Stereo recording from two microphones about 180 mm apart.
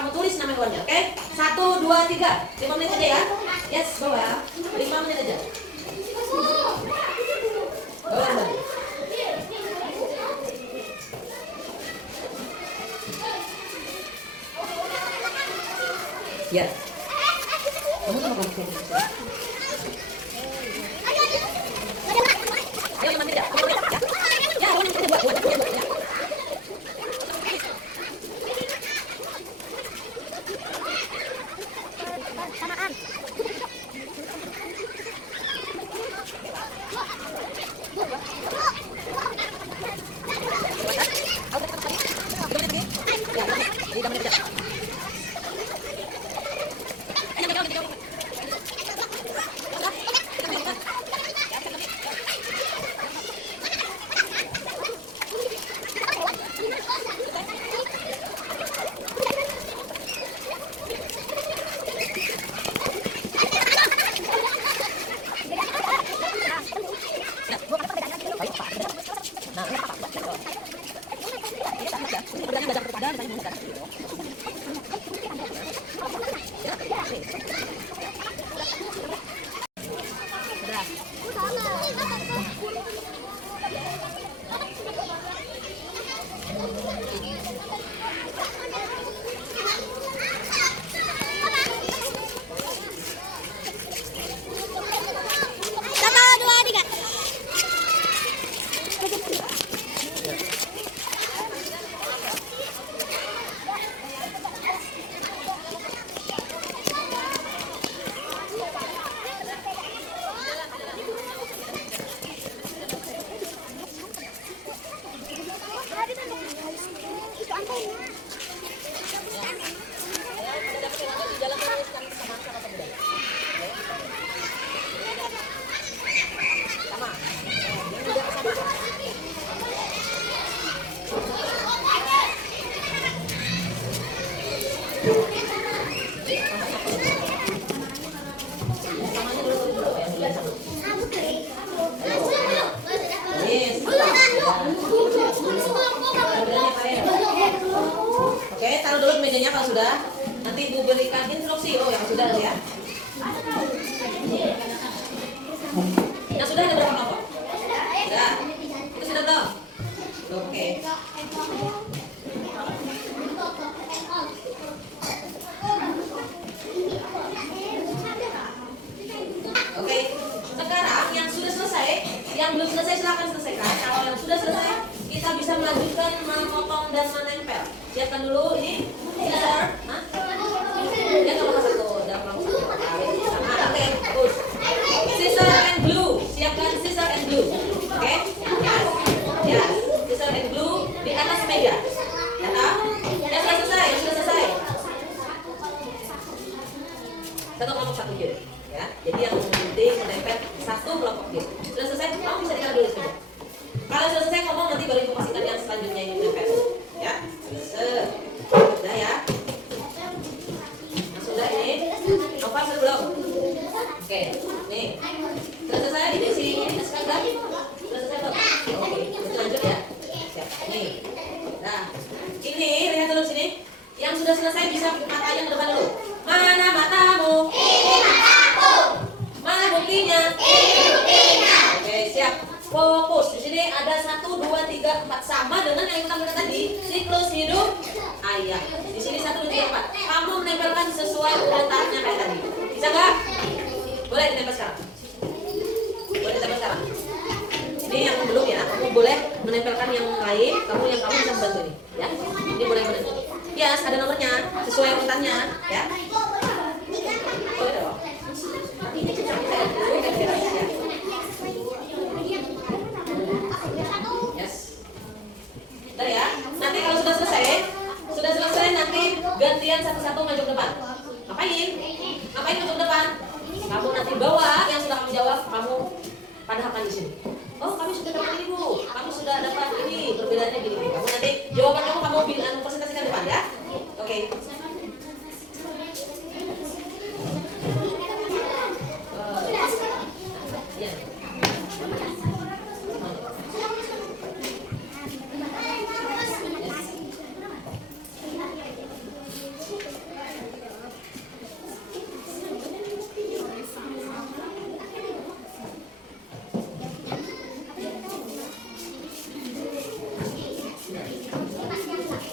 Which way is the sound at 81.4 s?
20° right (ahead or behind).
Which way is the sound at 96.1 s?
15° left (ahead or behind).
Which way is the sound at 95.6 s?
Centre (ahead or behind).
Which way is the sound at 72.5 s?
15° left (ahead or behind).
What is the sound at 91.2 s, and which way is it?
Children playing, 5° right (ahead or behind).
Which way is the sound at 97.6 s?
45° left (ahead or behind).